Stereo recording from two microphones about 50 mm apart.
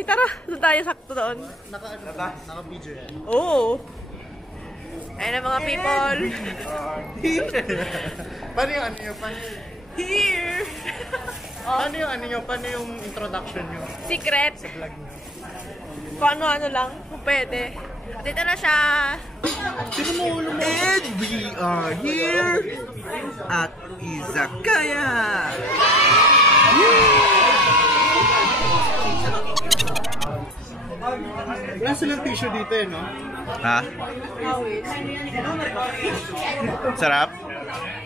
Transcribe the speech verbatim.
Tara, doon tayo sakto doon. Naka-picture yan? Oo. Ayun na mga people. Paano yung ano nyo? Here! Paano yung ano nyo? Paano yung introduction nyo? Secret. Sa vlog nyo. Paano ano lang? Kung pwede. Dito na siya. And we are here at Izakaya. Wala silang tissue dito eh, no? Ha? Sarap?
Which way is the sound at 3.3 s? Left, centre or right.
Centre.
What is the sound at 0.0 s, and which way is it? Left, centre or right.
Speech, left.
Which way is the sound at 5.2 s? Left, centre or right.
Centre.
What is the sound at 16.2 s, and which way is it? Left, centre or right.
A woman's voice, centre.